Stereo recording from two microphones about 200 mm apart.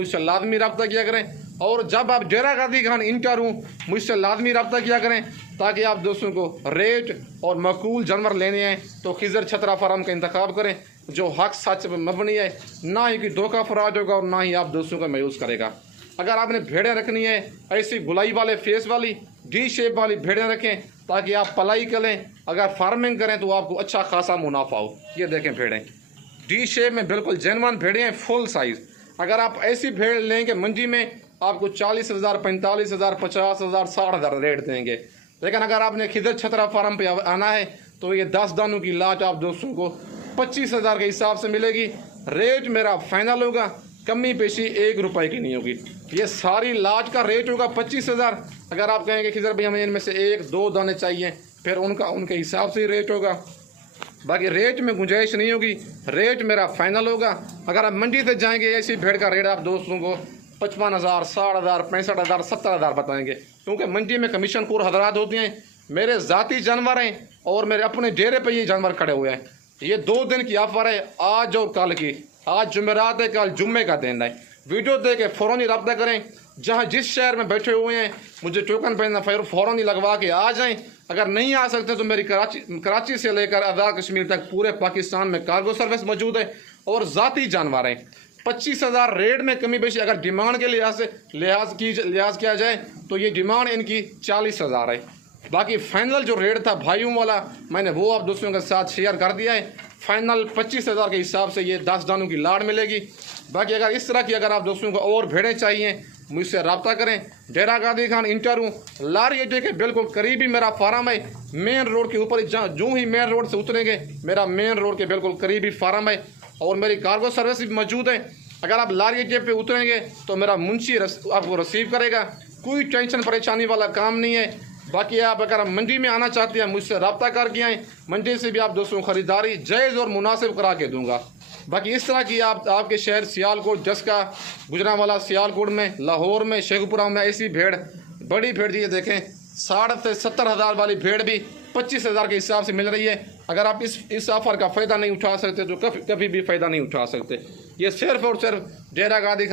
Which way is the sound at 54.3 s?
15° right (ahead or behind).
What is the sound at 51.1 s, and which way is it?
A man's voice, 15° right (ahead or behind).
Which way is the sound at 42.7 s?
15° right (ahead or behind).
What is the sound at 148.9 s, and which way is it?
A man's voice, 20° right (ahead or behind).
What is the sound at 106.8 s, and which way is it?
A man's voice, 15° right (ahead or behind).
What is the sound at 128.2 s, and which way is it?
A man's voice, 15° right (ahead or behind).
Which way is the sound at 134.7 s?
15° right (ahead or behind).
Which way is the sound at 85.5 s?
15° right (ahead or behind).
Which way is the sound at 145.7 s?
60° right (ahead or behind).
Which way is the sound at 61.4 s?
15° right (ahead or behind).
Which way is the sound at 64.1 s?
15° right (ahead or behind).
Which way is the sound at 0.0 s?
15° right (ahead or behind).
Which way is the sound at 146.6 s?
40° right (ahead or behind).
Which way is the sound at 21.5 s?
15° right (ahead or behind).